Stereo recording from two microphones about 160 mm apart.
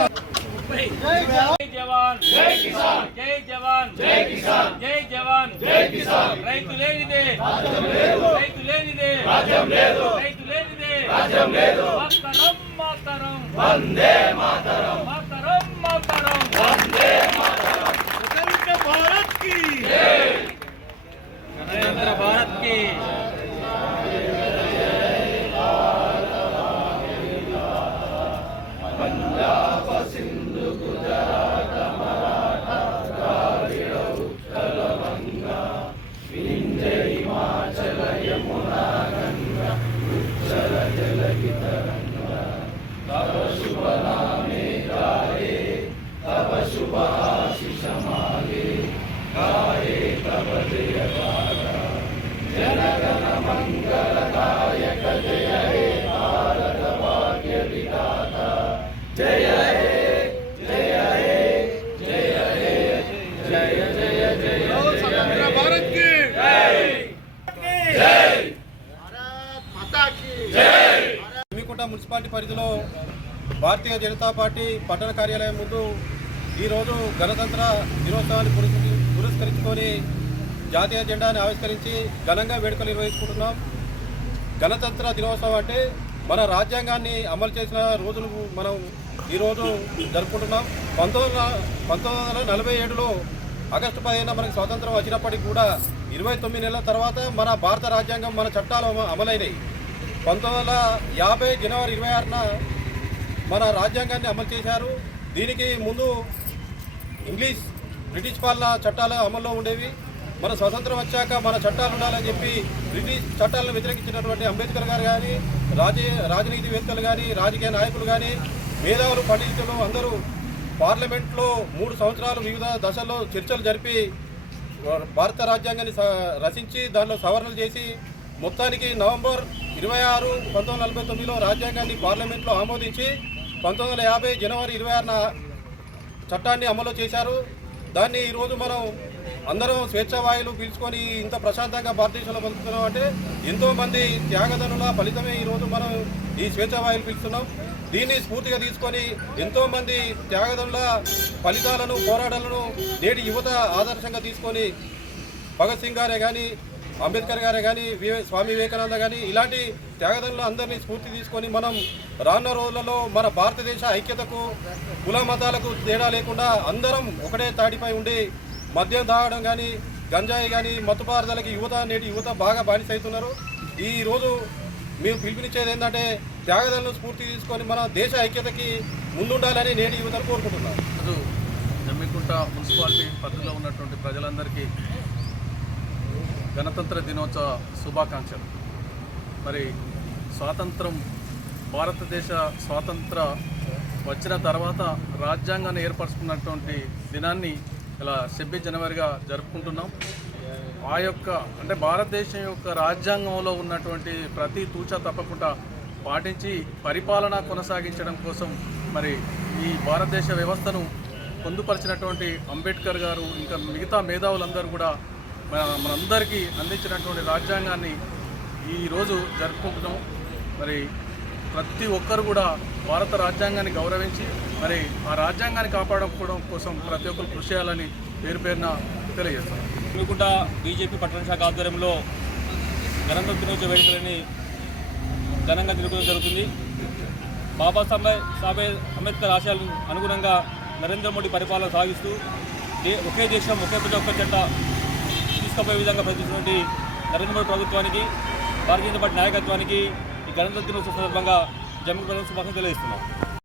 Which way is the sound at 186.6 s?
20° left (ahead or behind).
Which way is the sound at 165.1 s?
10° left (ahead or behind).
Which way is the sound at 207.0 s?
15° left (ahead or behind).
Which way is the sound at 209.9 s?
15° left (ahead or behind).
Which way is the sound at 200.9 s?
10° left (ahead or behind).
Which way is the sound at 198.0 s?
15° left (ahead or behind).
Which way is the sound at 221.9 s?
15° left (ahead or behind).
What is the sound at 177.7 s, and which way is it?
Speech, 10° left (ahead or behind).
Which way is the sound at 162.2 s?
10° left (ahead or behind).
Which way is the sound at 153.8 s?
10° left (ahead or behind).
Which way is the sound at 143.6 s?
10° left (ahead or behind).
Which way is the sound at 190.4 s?
15° left (ahead or behind).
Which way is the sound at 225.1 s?
10° left (ahead or behind).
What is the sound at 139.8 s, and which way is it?
Speech, 10° left (ahead or behind).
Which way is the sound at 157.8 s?
10° left (ahead or behind).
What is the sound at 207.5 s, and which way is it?
Speech, 15° left (ahead or behind).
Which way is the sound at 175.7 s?
10° left (ahead or behind).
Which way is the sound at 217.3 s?
10° left (ahead or behind).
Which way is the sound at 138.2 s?
10° left (ahead or behind).